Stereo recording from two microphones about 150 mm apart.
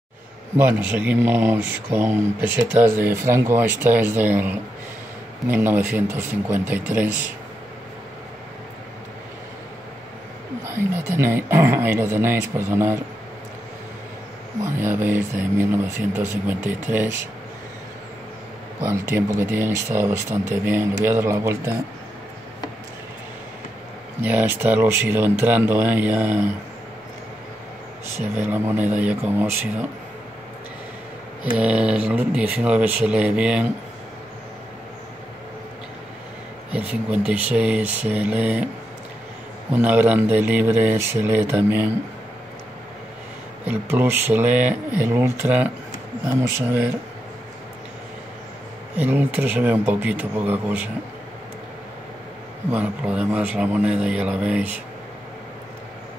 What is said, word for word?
Bueno, seguimos con pesetas de Franco. Esta es del mil novecientos cincuenta y tres. Ahí lo tenéis, ahí lo tenéis, perdonad. Bueno, ya veis, de mil novecientos cincuenta y tres. Para el tiempo que tiene está bastante bien. Le voy a dar la vuelta. Ya está el óxido entrando, ¿eh? Ya se ve la moneda ya con óxido. El diecinueve se lee bien. El cincuenta y seis se lee. Una grande libre se lee también. El plus se lee. El ultra, vamos a ver. El ultra se ve un poquito, poca cosa. Bueno, por lo demás la moneda ya la veis.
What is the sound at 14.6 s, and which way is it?
Speech, 15° right (ahead or behind).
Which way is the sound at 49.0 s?
10° right (ahead or behind).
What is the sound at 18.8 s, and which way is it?
Speech, 15° right (ahead or behind).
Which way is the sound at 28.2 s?
15° right (ahead or behind).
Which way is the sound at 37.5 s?
10° right (ahead or behind).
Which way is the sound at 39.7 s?
10° right (ahead or behind).